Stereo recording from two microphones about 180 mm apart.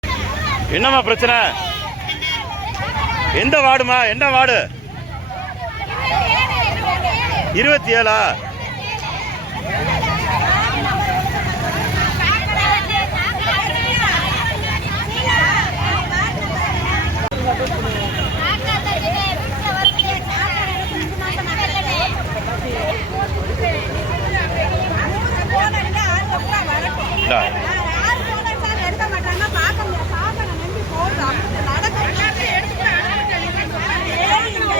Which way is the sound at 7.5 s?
20° left (ahead or behind).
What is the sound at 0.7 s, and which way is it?
Speech, 10° left (ahead or behind).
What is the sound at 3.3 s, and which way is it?
Speech, 10° left (ahead or behind).